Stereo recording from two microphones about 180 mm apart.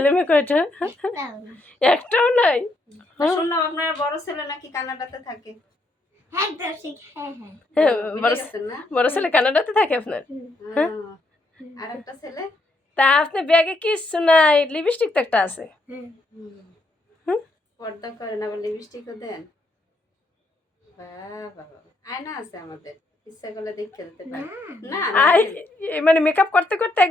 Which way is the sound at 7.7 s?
5° left (ahead or behind).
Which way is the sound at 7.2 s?
10° right (ahead or behind).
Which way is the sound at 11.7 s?
20° left (ahead or behind).